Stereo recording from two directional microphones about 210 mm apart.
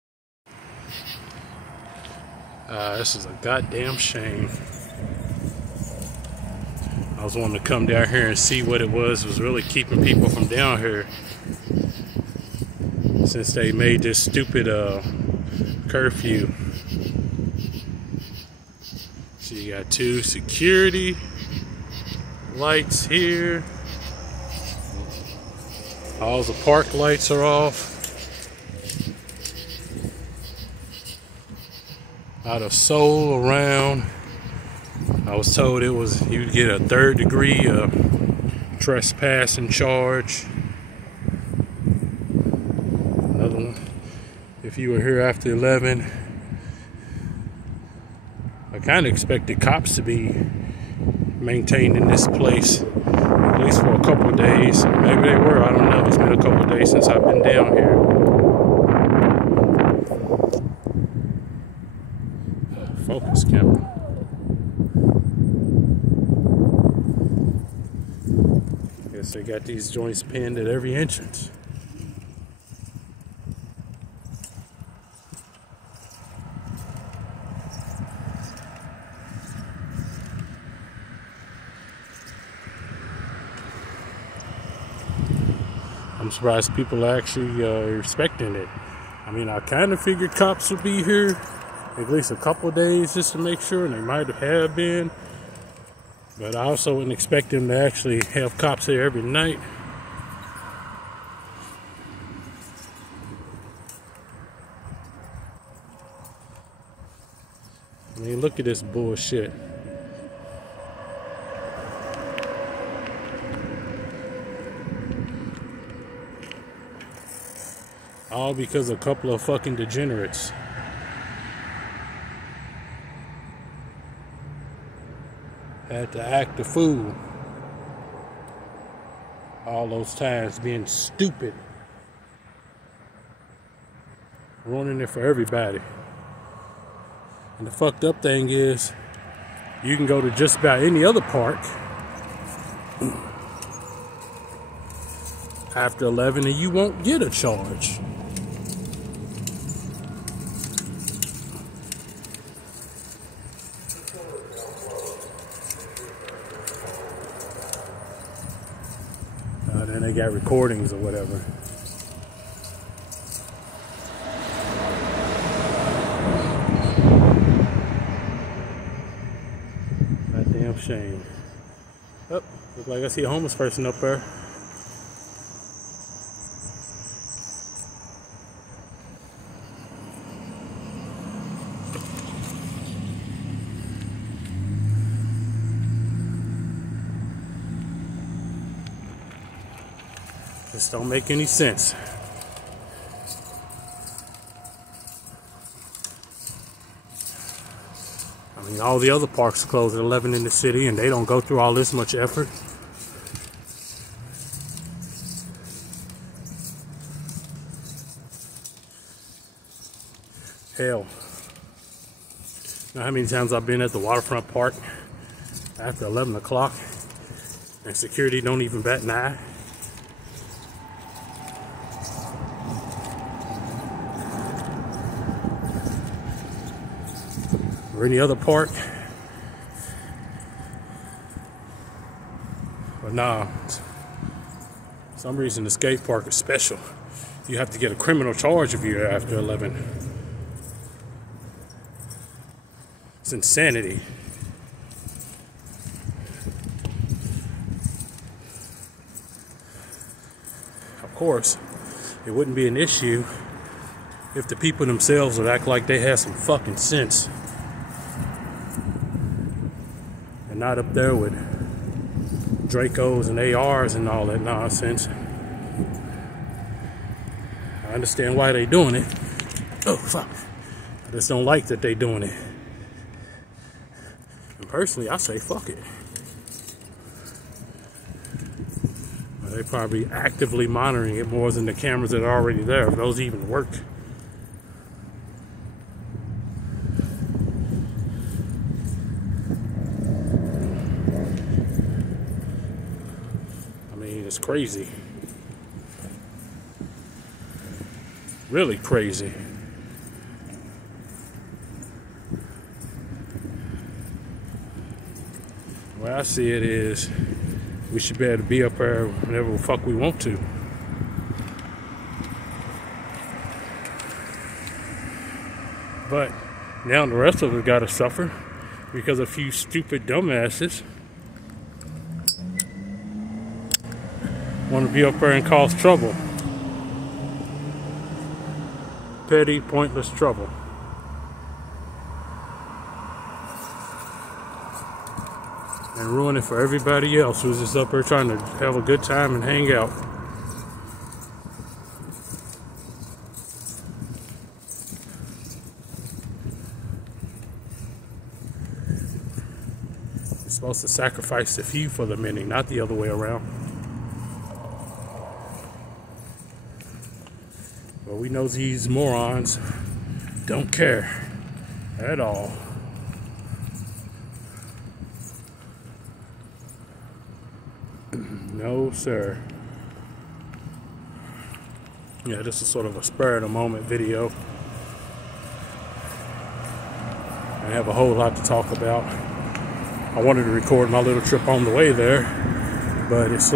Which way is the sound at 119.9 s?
Centre (ahead or behind).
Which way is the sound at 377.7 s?
5° left (ahead or behind).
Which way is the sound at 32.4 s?
5° left (ahead or behind).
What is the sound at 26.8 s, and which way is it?
Speech, 5° right (ahead or behind).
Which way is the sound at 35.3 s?
5° left (ahead or behind).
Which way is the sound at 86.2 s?
5° left (ahead or behind).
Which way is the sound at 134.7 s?
5° left (ahead or behind).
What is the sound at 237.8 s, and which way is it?
Speech, 10° right (ahead or behind).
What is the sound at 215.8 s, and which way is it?
Speech, 15° left (ahead or behind).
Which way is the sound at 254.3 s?
Centre (ahead or behind).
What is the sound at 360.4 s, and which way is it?
Speech, 10° left (ahead or behind).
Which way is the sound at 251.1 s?
5° right (ahead or behind).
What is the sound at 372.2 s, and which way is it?
Speech, 5° left (ahead or behind).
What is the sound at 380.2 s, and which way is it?
Speech, 10° left (ahead or behind).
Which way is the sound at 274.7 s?
10° left (ahead or behind).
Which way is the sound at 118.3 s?
Centre (ahead or behind).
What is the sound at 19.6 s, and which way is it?
Speech, centre (ahead or behind).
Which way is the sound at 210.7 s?
15° left (ahead or behind).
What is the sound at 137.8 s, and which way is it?
Speech, 20° left (ahead or behind).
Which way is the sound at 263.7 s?
5° left (ahead or behind).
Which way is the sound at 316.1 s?
5° right (ahead or behind).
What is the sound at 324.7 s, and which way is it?
Speech, centre (ahead or behind).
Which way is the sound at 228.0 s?
15° left (ahead or behind).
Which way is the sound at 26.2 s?
5° left (ahead or behind).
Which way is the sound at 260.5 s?
10° left (ahead or behind).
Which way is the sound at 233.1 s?
5° right (ahead or behind).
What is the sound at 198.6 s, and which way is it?
Speech, 10° left (ahead or behind).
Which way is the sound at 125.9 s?
Centre (ahead or behind).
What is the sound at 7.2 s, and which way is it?
Speech, 5° left (ahead or behind).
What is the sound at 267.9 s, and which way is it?
Speech, 10° left (ahead or behind).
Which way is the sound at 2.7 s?
5° left (ahead or behind).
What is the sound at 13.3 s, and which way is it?
Speech, 5° left (ahead or behind).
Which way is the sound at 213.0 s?
10° left (ahead or behind).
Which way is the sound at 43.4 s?
Centre (ahead or behind).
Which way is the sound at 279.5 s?
10° left (ahead or behind).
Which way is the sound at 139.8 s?
15° left (ahead or behind).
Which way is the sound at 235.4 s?
Centre (ahead or behind).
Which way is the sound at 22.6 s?
10° left (ahead or behind).